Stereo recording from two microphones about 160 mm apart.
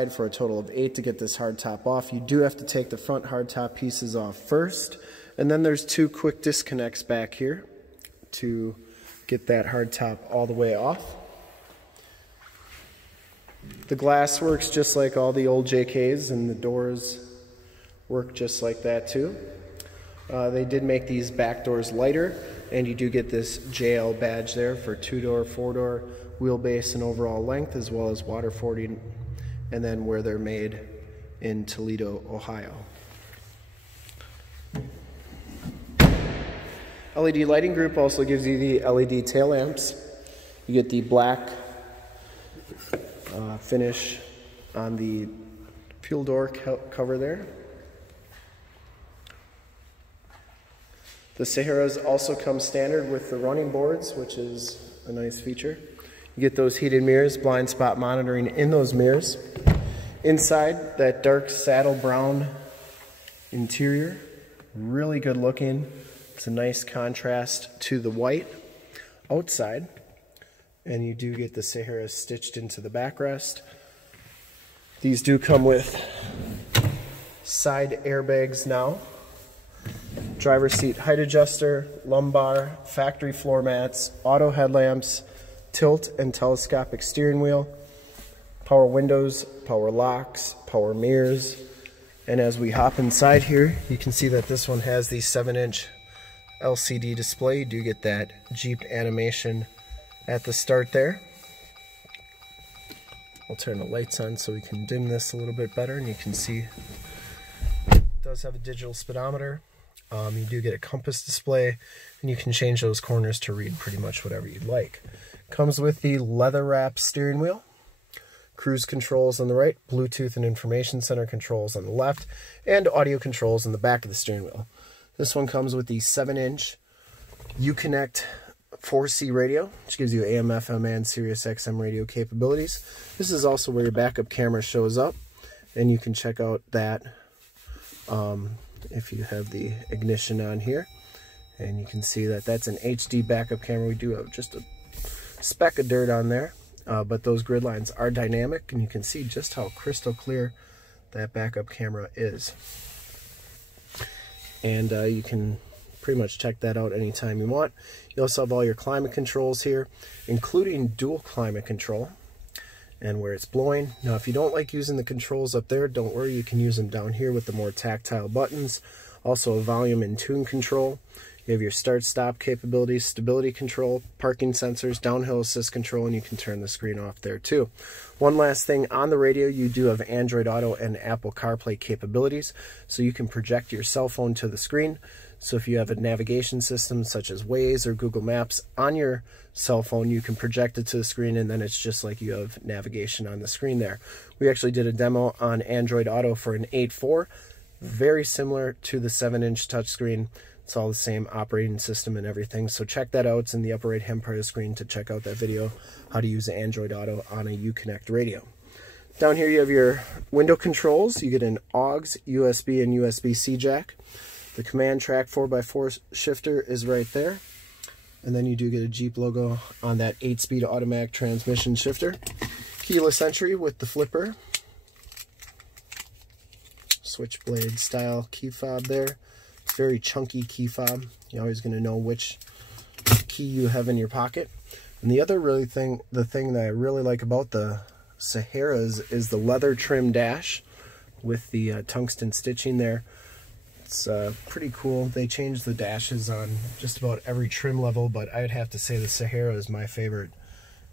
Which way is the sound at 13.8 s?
Centre (ahead or behind).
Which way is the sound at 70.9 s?
15° left (ahead or behind).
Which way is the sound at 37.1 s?
Centre (ahead or behind).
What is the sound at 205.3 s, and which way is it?
Speech, 30° right (ahead or behind).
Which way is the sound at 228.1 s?
25° right (ahead or behind).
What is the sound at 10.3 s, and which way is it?
Speech, 40° right (ahead or behind).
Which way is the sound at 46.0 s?
Centre (ahead or behind).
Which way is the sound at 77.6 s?
Centre (ahead or behind).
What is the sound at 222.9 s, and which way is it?
Speech, 30° right (ahead or behind).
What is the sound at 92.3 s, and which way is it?
Speech, 10° left (ahead or behind).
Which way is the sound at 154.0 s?
25° right (ahead or behind).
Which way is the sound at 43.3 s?
20° right (ahead or behind).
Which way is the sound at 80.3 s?
20° right (ahead or behind).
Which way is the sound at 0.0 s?
25° right (ahead or behind).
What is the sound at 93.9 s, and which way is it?
Speech, 45° left (ahead or behind).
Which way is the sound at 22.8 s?
Centre (ahead or behind).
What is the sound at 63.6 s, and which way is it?
A man's voice, 10° left (ahead or behind).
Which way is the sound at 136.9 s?
20° right (ahead or behind).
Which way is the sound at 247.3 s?
Centre (ahead or behind).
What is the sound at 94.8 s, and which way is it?
Speech, 20° left (ahead or behind).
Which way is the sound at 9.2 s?
65° right (ahead or behind).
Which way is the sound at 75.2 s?
50° right (ahead or behind).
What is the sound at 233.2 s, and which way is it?
Speech, 25° right (ahead or behind).